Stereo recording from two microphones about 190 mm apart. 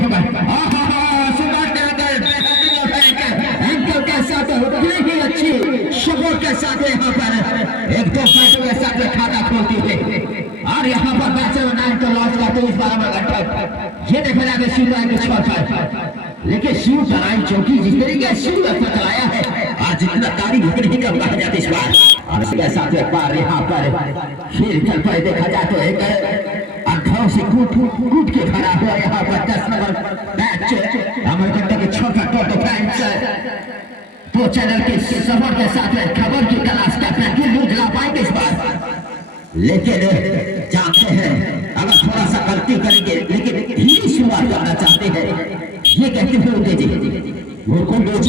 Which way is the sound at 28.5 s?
65° right (ahead or behind).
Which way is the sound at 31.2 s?
65° right (ahead or behind).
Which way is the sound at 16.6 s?
65° right (ahead or behind).